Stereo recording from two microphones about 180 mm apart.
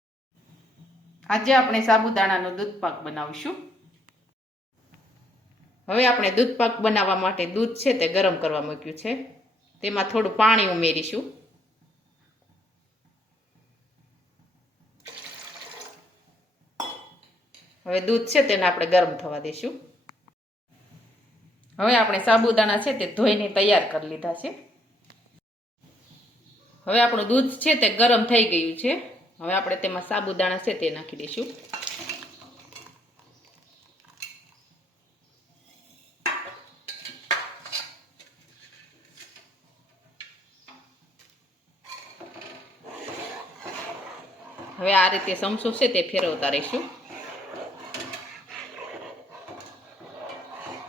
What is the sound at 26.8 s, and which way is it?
A woman's voice, 5° left (ahead or behind).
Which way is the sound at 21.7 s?
5° right (ahead or behind).